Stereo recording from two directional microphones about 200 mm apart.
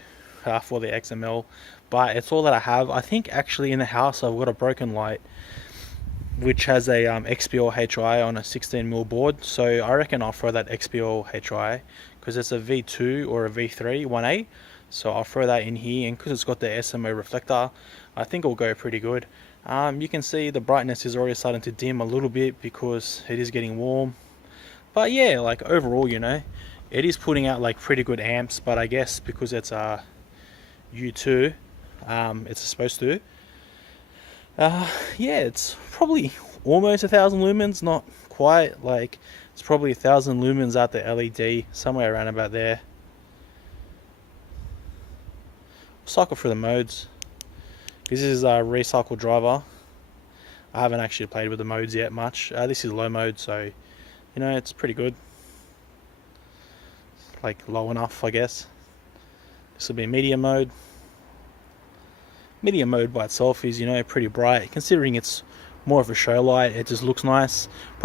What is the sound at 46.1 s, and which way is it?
Speech, 20° left (ahead or behind).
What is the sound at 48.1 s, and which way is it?
Speech, 20° left (ahead or behind).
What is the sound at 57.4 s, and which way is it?
Speech, 15° left (ahead or behind).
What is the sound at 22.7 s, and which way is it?
A woman's voice, 5° left (ahead or behind).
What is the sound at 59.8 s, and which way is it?
Speech, 20° left (ahead or behind).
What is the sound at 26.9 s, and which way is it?
Speech, 5° left (ahead or behind).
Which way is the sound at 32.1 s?
30° left (ahead or behind).